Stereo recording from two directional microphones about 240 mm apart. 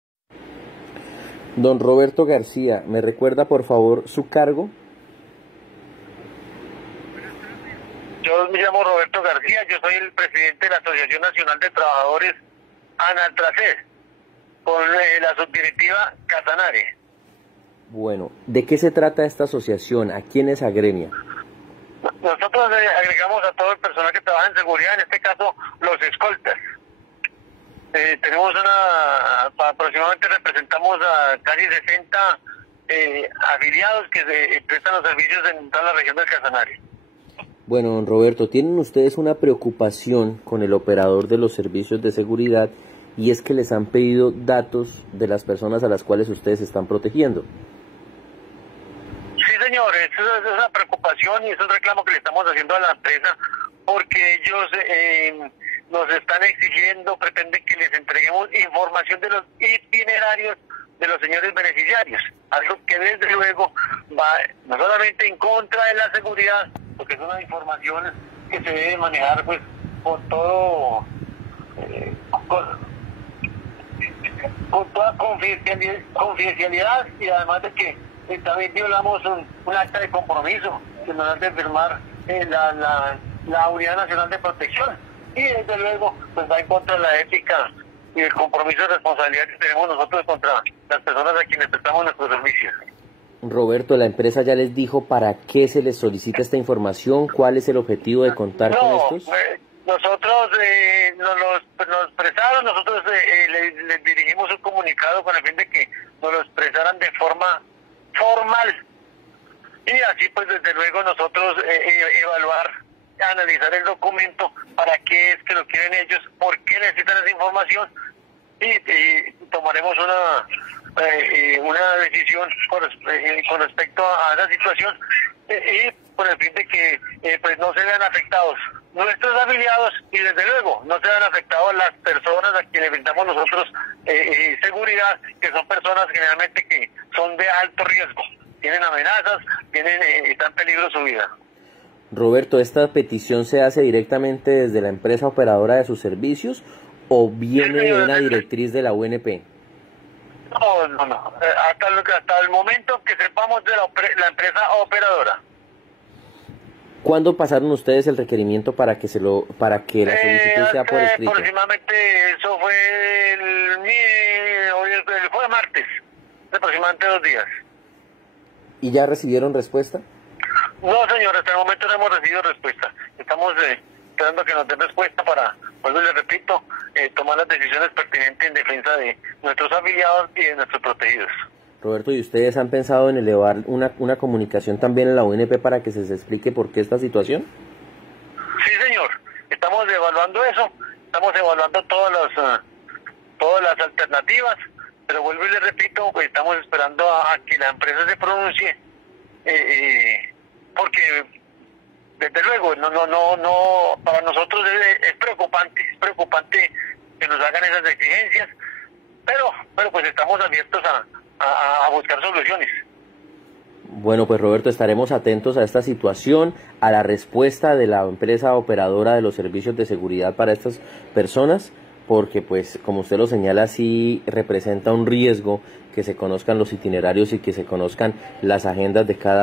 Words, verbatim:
Don Roberto García, ¿me recuerda por favor su cargo? Yo me llamo Roberto García, yo soy el presidente de la Asociación Nacional de Trabajadores Anatracés, con eh, la subdirectiva Casanare. Bueno, ¿de qué se trata esta asociación? ¿A quiénes agremia? Nosotros eh, agregamos a todo el personal que trabaja en seguridad, en este caso los escoltas. Eh, tenemos una, aproximadamente representamos a casi sesenta eh, afiliados que se prestan los servicios en toda la región del Casanare. Bueno, don Roberto, tienen ustedes una preocupación con el operador de los servicios de seguridad y es que les han pedido datos de las personas a las cuales ustedes están protegiendo. Sí, señor, eso es una preocupación y es un reclamo que le estamos haciendo a la empresa porque ellos eh, nos están exigiendo, pretenden que les entreguemos información de los itinerarios de los señores beneficiarios, algo que desde luego va no solamente en contra de la seguridad, porque es una información que se debe manejar pues con todo eh, con, con toda confidencialidad, confidencialidad y además de que también violamos un, un acta de compromiso que nos hace firmar eh, la, la, la Unidad Nacional de Protección y desde luego pues va en contra de la ética y el compromiso de responsabilidad que tenemos nosotros contra las personas a quienes prestamos nuestros servicios. Roberto, ¿la empresa ya les dijo para qué se les solicita esta información? ¿Cuál es el objetivo de contar no, con estos? Eh, nosotros eh, nos los nos prestaron, nosotros eh, les, les dirigimos un comunicado con el fin de que nos los prestaran de forma formal y así pues desde luego nosotros eh, evaluar, analizar el documento, para qué es que lo quieren ellos, por qué necesitan esa información y, y tomaremos una eh, una decisión con, eh, con respecto a esa situación eh, y por el fin de que eh, pues no se vean afectados nuestros afiliados y desde luego no se vean afectados las personas a quienes brindamos nosotros eh, eh, seguridad, que son personas generalmente que son de alto riesgo, tienen amenazas, tienen eh, está en peligro su vida. Roberto, ¿esta petición se hace directamente desde la empresa operadora de sus servicios o viene sí, de una directriz de la U N P? No, no, no. Hasta, lo que, hasta el momento que sepamos de la, la empresa operadora. ¿Cuándo pasaron ustedes el requerimiento para que se lo para que la solicitud eh, sea por escrito? Aproximadamente eso fue el, el, hoy el, el fue martes, aproximadamente dos días. ¿Y ya recibieron respuesta? No, señor, hasta el momento no hemos recibido respuesta. Estamos eh, esperando que nos den respuesta para, pues les repito, eh, tomar las decisiones pertinentes en defensa de nuestros afiliados y de nuestros protegidos. Roberto, ¿y ustedes han pensado en elevar una, una comunicación también en la U N P para que se les explique por qué esta situación? Sí, señor. Estamos evaluando eso. Estamos evaluando todas las, uh, todas las alternativas. Pero vuelvo y les repito, pues estamos esperando a, a que la empresa se pronuncie. Eh, eh, porque, desde luego, no, no, no, no, para nosotros es, es preocupante. Es preocupante que nos hagan esas exigencias. Pero, pero pues estamos abiertos a... A, a buscar soluciones. Bueno, pues Roberto, estaremos atentos a esta situación, a la respuesta de la empresa operadora de los servicios de seguridad para estas personas, porque pues como usted lo señala, sí representa un riesgo que se conozcan los itinerarios y que se conozcan las agendas de cada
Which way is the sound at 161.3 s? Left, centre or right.
Right.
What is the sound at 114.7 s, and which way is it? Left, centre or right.
A man's voice, right.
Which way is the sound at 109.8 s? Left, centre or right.
Right.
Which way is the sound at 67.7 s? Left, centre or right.
Centre.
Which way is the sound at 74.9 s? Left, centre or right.
Right.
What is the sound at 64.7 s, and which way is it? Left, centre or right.
Speech, right.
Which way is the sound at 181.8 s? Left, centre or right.
Centre.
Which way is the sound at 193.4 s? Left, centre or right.
Right.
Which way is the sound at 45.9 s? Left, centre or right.
Centre.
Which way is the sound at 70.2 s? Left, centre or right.
Right.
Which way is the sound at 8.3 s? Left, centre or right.
Right.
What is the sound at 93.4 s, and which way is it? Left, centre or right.
Speech, centre.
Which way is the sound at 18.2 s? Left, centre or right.
Centre.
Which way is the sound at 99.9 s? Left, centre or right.
Right.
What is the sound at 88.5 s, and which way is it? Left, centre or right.
Speech, right.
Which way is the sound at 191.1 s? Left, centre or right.
Right.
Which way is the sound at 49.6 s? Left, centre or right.
Right.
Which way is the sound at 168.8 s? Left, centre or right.
Centre.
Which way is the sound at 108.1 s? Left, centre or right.
Right.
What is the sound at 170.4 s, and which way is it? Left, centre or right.
Speech, right.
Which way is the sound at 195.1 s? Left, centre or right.
Right.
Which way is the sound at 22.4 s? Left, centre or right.
Right.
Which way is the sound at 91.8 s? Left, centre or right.
Right.